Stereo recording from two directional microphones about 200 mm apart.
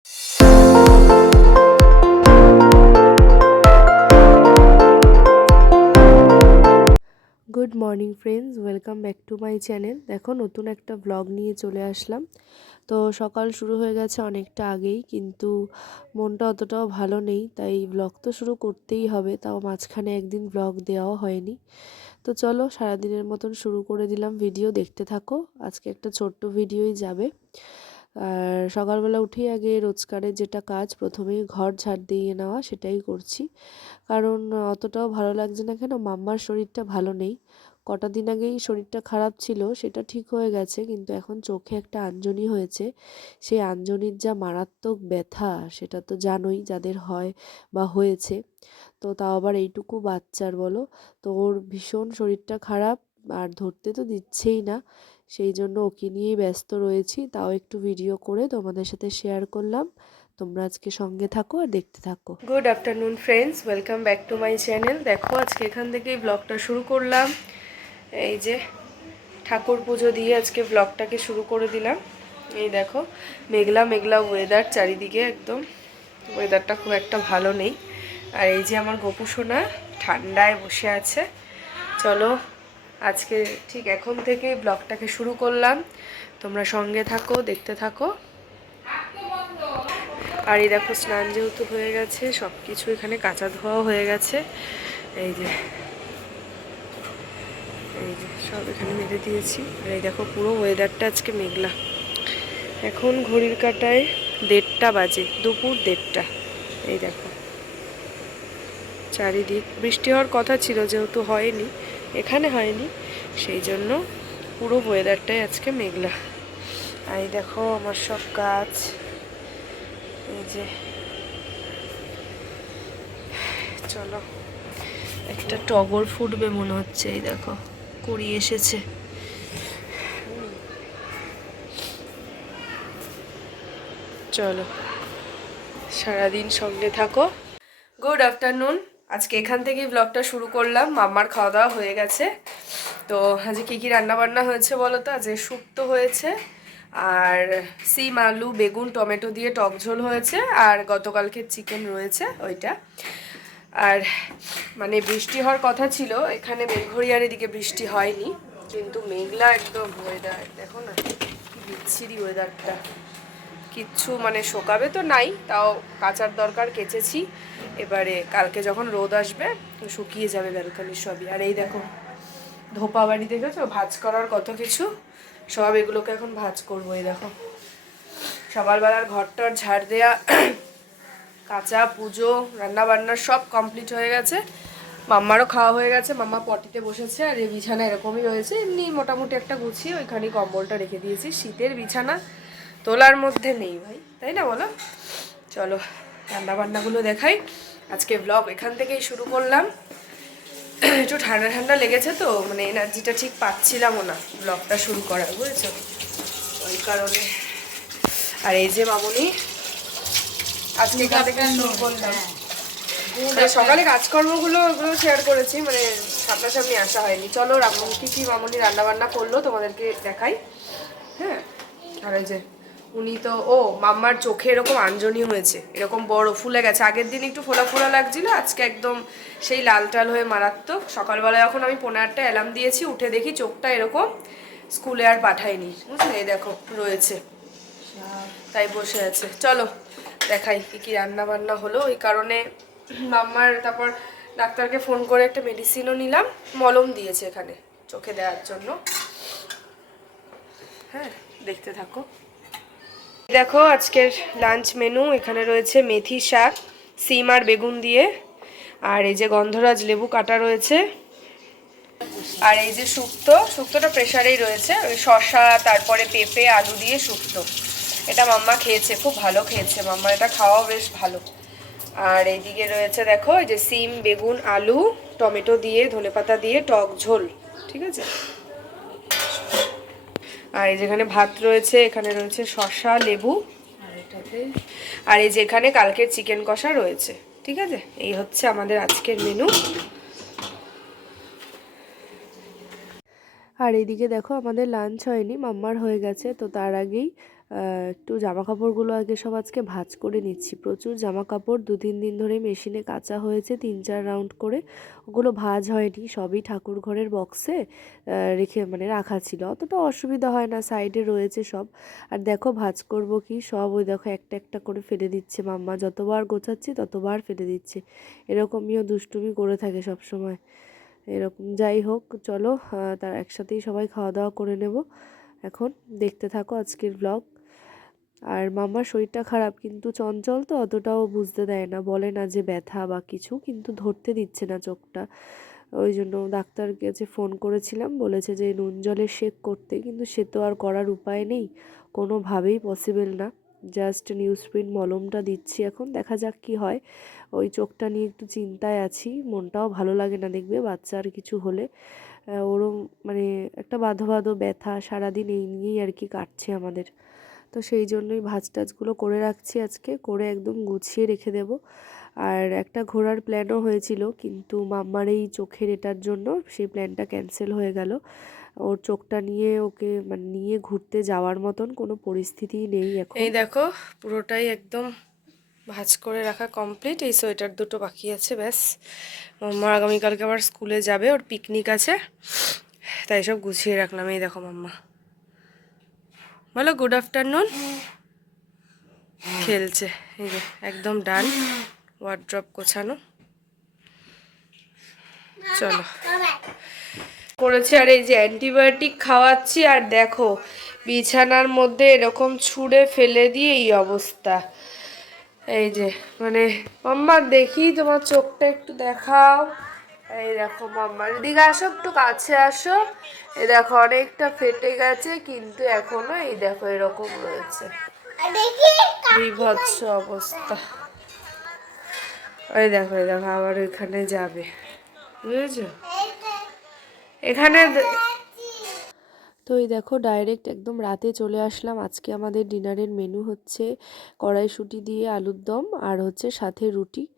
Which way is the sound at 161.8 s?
15° left (ahead or behind).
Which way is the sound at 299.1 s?
10° left (ahead or behind).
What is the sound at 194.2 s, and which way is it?
Speech, 5° left (ahead or behind).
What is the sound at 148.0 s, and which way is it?
A woman's voice, 5° left (ahead or behind).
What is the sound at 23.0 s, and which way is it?
Speech, 30° left (ahead or behind).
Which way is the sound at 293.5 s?
15° left (ahead or behind).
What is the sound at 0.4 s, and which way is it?
Music, centre (ahead or behind).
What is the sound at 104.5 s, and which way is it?
Speech, centre (ahead or behind).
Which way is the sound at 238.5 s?
5° left (ahead or behind).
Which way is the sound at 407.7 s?
20° right (ahead or behind).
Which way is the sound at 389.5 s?
Centre (ahead or behind).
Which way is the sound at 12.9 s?
30° left (ahead or behind).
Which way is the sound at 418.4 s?
30° right (ahead or behind).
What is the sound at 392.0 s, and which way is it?
A woman's voice, centre (ahead or behind).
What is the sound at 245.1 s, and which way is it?
Speech, 5° left (ahead or behind).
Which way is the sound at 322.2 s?
10° left (ahead or behind).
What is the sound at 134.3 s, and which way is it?
Speech, 25° right (ahead or behind).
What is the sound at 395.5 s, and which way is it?
A woman's voice, 10° right (ahead or behind).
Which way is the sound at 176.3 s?
20° left (ahead or behind).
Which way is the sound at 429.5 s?
25° left (ahead or behind).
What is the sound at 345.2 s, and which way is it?
Speech, 10° left (ahead or behind).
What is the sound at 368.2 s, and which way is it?
Speech, 10° left (ahead or behind).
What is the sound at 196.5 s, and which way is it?
Speech, centre (ahead or behind).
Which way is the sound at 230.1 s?
5° left (ahead or behind).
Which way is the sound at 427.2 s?
5° left (ahead or behind).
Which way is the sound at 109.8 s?
10° right (ahead or behind).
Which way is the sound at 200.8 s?
Centre (ahead or behind).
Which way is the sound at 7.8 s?
15° left (ahead or behind).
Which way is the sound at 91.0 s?
10° left (ahead or behind).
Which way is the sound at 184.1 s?
Centre (ahead or behind).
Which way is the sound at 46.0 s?
25° left (ahead or behind).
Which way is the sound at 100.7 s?
5° right (ahead or behind).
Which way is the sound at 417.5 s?
10° left (ahead or behind).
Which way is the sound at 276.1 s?
Centre (ahead or behind).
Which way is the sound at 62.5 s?
10° right (ahead or behind).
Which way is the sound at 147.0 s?
5° left (ahead or behind).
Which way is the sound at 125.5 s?
10° right (ahead or behind).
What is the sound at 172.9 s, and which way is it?
Speech, 5° left (ahead or behind).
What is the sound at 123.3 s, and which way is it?
Gasp, 15° right (ahead or behind).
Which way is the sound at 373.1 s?
5° right (ahead or behind).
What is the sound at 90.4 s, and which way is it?
A woman's voice, 5° right (ahead or behind).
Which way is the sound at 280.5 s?
Centre (ahead or behind).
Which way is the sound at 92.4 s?
Centre (ahead or behind).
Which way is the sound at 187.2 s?
30° right (ahead or behind).